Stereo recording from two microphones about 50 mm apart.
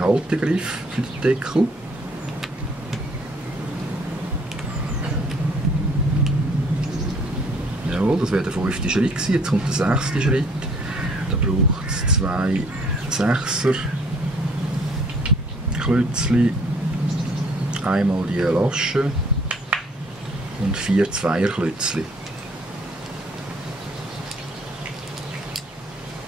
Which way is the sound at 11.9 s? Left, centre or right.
Centre.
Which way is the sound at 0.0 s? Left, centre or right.
Right.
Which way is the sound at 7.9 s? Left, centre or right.
Centre.